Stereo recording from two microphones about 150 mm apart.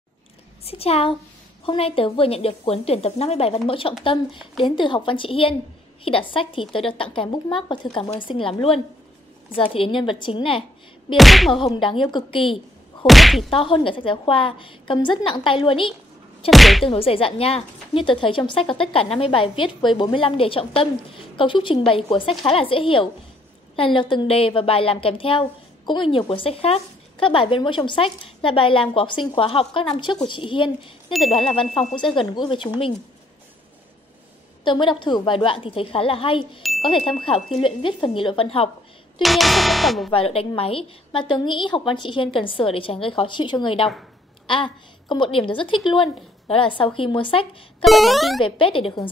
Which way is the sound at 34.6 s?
30° left (ahead or behind).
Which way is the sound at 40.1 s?
40° left (ahead or behind).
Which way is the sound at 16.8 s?
40° left (ahead or behind).